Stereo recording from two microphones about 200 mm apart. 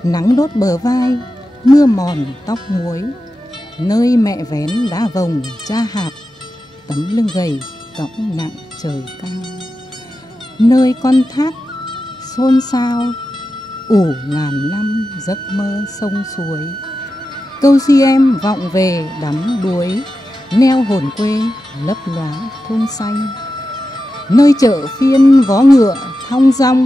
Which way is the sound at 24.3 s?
20° left (ahead or behind).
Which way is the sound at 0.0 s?
20° left (ahead or behind).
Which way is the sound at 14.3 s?
20° left (ahead or behind).